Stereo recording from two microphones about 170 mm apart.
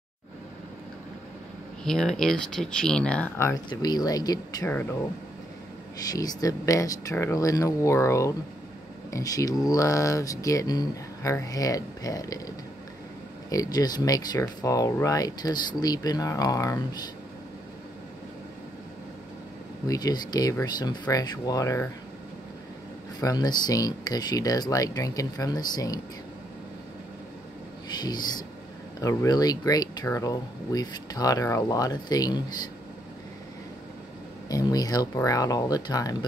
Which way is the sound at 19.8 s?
20° left (ahead or behind).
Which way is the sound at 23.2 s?
20° left (ahead or behind).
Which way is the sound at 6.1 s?
20° left (ahead or behind).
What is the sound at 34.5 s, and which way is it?
Speech, 20° left (ahead or behind).